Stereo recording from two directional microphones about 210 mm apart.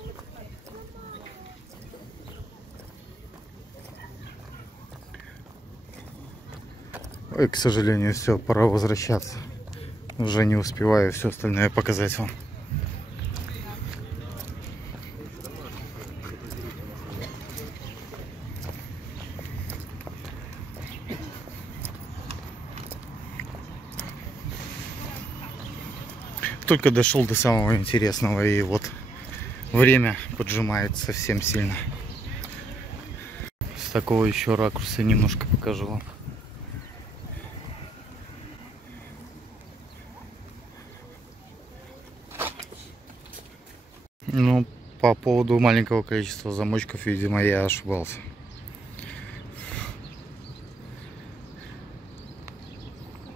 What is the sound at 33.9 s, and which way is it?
Speech, 5° right (ahead or behind).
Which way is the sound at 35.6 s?
Centre (ahead or behind).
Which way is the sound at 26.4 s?
10° left (ahead or behind).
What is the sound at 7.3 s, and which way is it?
Speech, 20° left (ahead or behind).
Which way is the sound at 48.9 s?
5° left (ahead or behind).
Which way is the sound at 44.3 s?
Centre (ahead or behind).